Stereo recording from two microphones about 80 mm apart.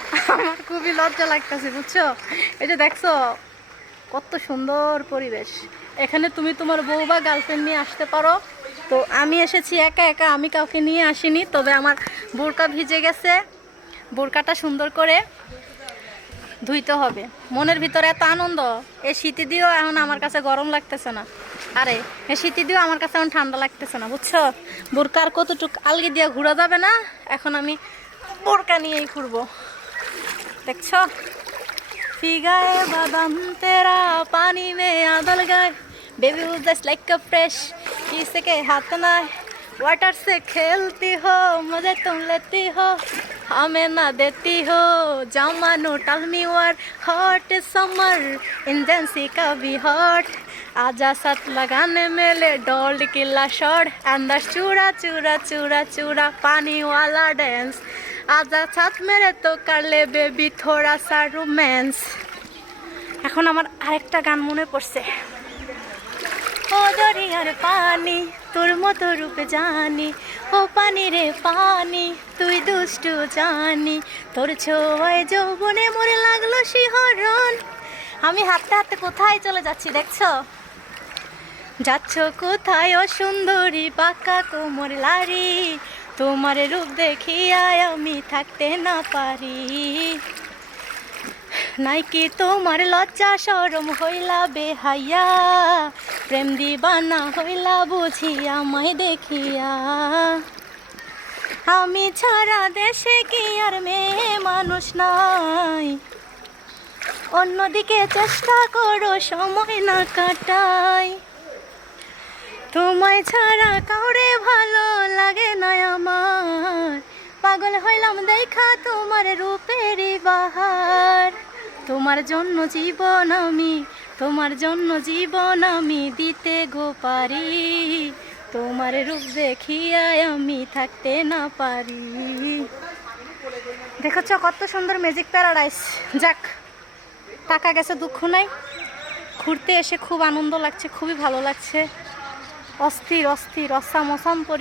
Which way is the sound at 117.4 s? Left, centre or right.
Left.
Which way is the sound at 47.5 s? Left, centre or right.
Left.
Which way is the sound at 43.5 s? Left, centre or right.
Left.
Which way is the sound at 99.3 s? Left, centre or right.
Left.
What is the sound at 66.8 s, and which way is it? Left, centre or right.
Speech, left.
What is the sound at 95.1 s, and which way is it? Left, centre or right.
Speech, left.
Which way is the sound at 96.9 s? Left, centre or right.
Left.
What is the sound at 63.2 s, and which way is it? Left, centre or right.
A woman's voice, left.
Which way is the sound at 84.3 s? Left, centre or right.
Left.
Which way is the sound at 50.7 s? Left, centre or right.
Left.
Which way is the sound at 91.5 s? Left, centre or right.
Left.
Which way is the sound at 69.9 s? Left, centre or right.
Left.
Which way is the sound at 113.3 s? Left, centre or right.
Left.